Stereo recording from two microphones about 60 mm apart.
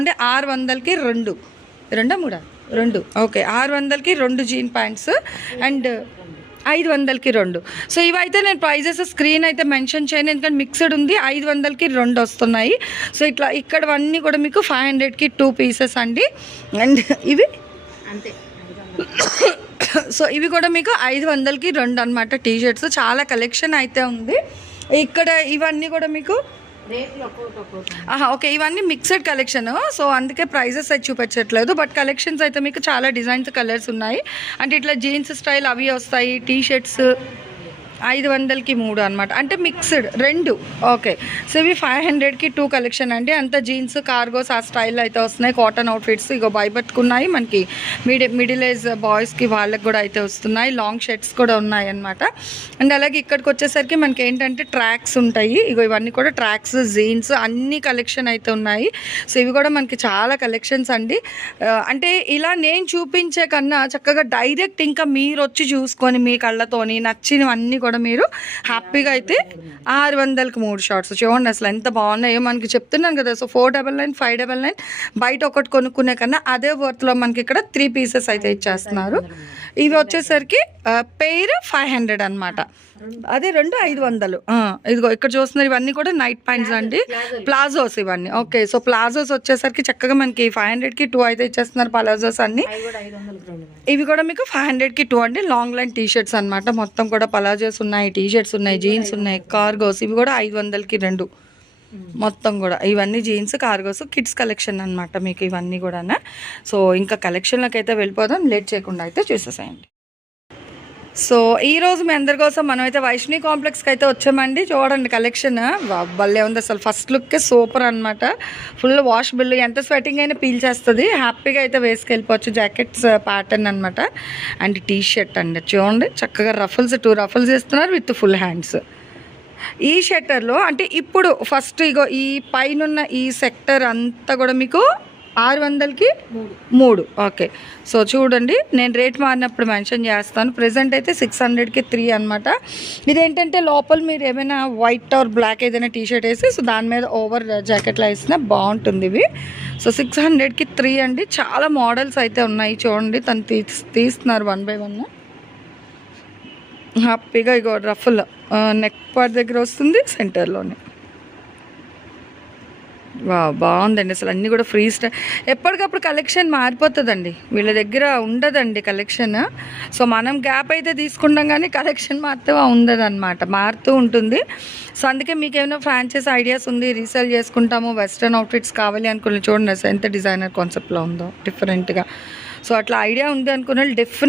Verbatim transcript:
అంటే ఆరు వందలకి రెండు రెండా మూడా రెండు ఓకే ఆరు వందలకి రెండు జీన్ ప్యాంట్స్ అండ్ ఐదు వందలకి రెండు. సో ఇవైతే నేను ప్రైజెస్ స్క్రీన్ అయితే మెన్షన్ చేయను ఎందుకంటే మిక్స్డ్ ఉంది. ఐదు వందలకి రెండు వస్తున్నాయి. సో ఇట్లా ఇక్కడవన్నీ కూడా మీకు ఫైవ్ హండ్రెడ్కి టూ పీసెస్ అండి. అండ్ ఇవి అంతే. సో ఇవి కూడా మీకు ఐదు వందలకి రెండు అనమాట టీ షర్ట్స్. చాలా కలెక్షన్ అయితే ఉంది ఇక్కడ. ఇవన్నీ కూడా మీకు ఓకే ఇవన్నీ మిక్స్డ్ కలెక్షన్. సో అందుకే ప్రైజెస్ అయితే చూపించట్లేదు. బట్ కలెక్షన్స్ అయితే మీకు చాలా డిజైన్స్ కలర్స్ ఉన్నాయి. అంటే ఇట్లా జీన్స్ స్టైల్ అవి వస్తాయి. టీ షర్ట్స్ ఐదు వందలకి మూడు అనమాట. అంటే మిక్స్డ్ రెండు ఓకే. సో ఇవి ఫైవ్ హండ్రెడ్కి టూ కలెక్షన్ అండి. అంత జీన్స్ కార్గోస్ ఆ స్టైల్లో అయితే వస్తున్నాయి. కాటన్ అవుట్ఫిట్స్ ఇగో భయపట్టుకున్నాయి మనకి. మిడి మిడిల్ ఏజ్ బాయ్స్కి వాళ్ళకి కూడా అయితే వస్తున్నాయి. లాంగ్ షర్ట్స్ కూడా ఉన్నాయి అనమాట. అండ్ అలాగే ఇక్కడికి వచ్చేసరికి మనకి ఏంటంటే ట్రాక్స్ ఉంటాయి. ఇగో ఇవన్నీ కూడా ట్రాక్స్ జీన్స్ అన్ని కలెక్షన్ అయితే ఉన్నాయి. సో ఇవి కూడా మనకి చాలా కలెక్షన్స్ అండి. అంటే ఇలా నేను చూపించే కన్నా చక్కగా డైరెక్ట్ ఇంకా మీరు వచ్చి చూసుకొని మీ కళ్ళతోని నచ్చినవన్నీ కూడా మీరు హ్యాపీగా అయితే ఆరు వందలకి మూడు షార్ట్స్ చూడండి అసలు ఎంత బాగున్నాయో. మనకి చెప్తున్నాను కదా. So four double nine five double nine బయట ఒకటి కొనుక్కునే కన్నా అదే వర్త్లో మనకి ఇక్కడ త్రీ పీసెస్ అయితే ఇచ్చేస్తున్నారు. ఇవి వచ్చేసరికి పెయిర్ ఫైవ్ హండ్రెడ్ అనమాట. అదే రెండు ఐదు వందలు. ఇదిగో ఇక్కడ చూస్తున్నారు ఇవన్నీ కూడా నైట్ ప్యాంట్స్ అండి. ప్లాజోస్ ఇవన్నీ ఓకే. సో ప్లాజోస్ వచ్చేసరికి చక్కగా మనకి ఫైవ్ హండ్రెడ్కి టూ అయితే ఇచ్చేస్తున్నారు ప్లాజోస్ అన్ని. ఇవి కూడా మీకు ఫైవ్ హండ్రెడ్కి టూ అండి. లాంగ్ లైన్ టీ షర్ట్స్ అనమాట. మొత్తం కూడా ప్లాజోస్ ఉన్నాయి, టీ షర్ట్స్ ఉన్నాయి, జీన్స్ ఉన్నాయి, కార్గోస్. ఇవి కూడా ఐదు వందలకి రెండు మొత్తం కూడా. ఇవన్నీ జీన్స్ కార్గోస్ కిడ్స్ కలెక్షన్ అనమాట మీకు ఇవన్నీ కూడా. సో ఇంకా కలెక్షన్లోకి అయితే వెళ్ళిపోదాం. లేట్ చేయకుండా అయితే చూసేసేయండి. సో ఈరోజు మీ అందరి కోసం మనం అయితే వైష్ణవి కాంప్లెక్స్కి అయితే వచ్చామండి. చూడండి కలెక్షన్ భలే ఉంది అసలు. ఫస్ట్ లుక్కే సూపర్ అనమాట. ఫుల్ వాష్ బిల్ ఎంత స్వెటింగ్ అయినా పీల్ చేస్తుంది. హ్యాపీగా అయితే వేసుకెళ్ళిపోవచ్చు. జాకెట్స్ ప్యాటర్న్ అనమాట. అండ్ టీ షర్ట్ అండి చూడండి చక్కగా రఫుల్స్ టూ రఫుల్స్ ఇస్తున్నారు విత్ ఫుల్ హ్యాండ్స్. ఈ షట్టర్లో అంటే ఇప్పుడు ఫస్ట్ ఇగో ఈ పైన ఈ సెక్టర్ అంతా కూడా మీకు ఆరు వందలకి మూడు ఓకే. సో చూడండి నేను రేట్ మారినప్పుడు మెన్షన్ చేస్తాను. ప్రెజెంట్ అయితే సిక్స్ హండ్రెడ్కి త్రీ అనమాట. ఇదేంటంటే లోపల మీరు ఏమైనా వైట్ ఆర్ బ్లాక్ ఏదైనా టీ షర్ట్ వేసి సో దాని మీద ఓవర్ జాకెట్లో వేసినా బాగుంటుంది ఇవి. సో సిక్స్ హండ్రెడ్కి త్రీ అండి. చాలా మోడల్స్ అయితే ఉన్నాయి చూడండి. తను తీ తీస్తున్నారు వన్ బై వన్. హ్యాపీగా ఇగో రఫుల్ నెక్ పార్ట్ దగ్గర వస్తుంది సెంటర్లోనే. వా బాగుందండి అసలు. అన్నీ కూడా ఫ్రీ స్టైల్. ఎప్పటికప్పుడు కలెక్షన్ మారిపోతుందండి వీళ్ళ దగ్గర ఉండదండి కలెక్షన్. సో మనం గ్యాప్ అయితే తీసుకుంటాం కానీ కలెక్షన్ మాత్రం ఉండదన్నమాట, మారుతూ ఉంటుంది. సో అందుకే మీకు ఏమైనా ఫ్రాంచైజ్ ఐడియాస్ ఉంది రీసేల్ చేసుకుంటాము వెస్ట్రన్ అవుట్ఫిట్స్ కావాలి అనుకుని చూడండి ఎంత డిజైనర్ కాన్సెప్ట్లో ఉందో డిఫరెంట్గా. సో అట్లా ఐడియా ఉంది అనుకున్న వాళ్ళు డెఫినెట్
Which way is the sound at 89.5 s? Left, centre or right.
Left.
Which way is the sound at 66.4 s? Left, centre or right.
Centre.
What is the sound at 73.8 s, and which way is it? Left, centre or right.
Speech, left.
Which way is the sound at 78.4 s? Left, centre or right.
Left.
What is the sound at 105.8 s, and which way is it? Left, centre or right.
A woman's voice, left.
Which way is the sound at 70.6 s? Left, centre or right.
Left.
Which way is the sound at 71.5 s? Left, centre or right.
Left.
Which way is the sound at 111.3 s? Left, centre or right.
Centre.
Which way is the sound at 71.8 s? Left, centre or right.
Left.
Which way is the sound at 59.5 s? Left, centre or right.
Left.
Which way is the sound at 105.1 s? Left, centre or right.
Left.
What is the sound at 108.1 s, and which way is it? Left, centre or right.
A woman's voice, left.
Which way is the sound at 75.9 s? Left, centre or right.
Left.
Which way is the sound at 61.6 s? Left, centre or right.
Left.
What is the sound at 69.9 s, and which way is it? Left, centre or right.
A man's voice, centre.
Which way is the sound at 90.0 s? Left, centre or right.
Left.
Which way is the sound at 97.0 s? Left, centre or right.
Left.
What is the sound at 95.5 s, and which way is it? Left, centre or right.
A woman's voice, left.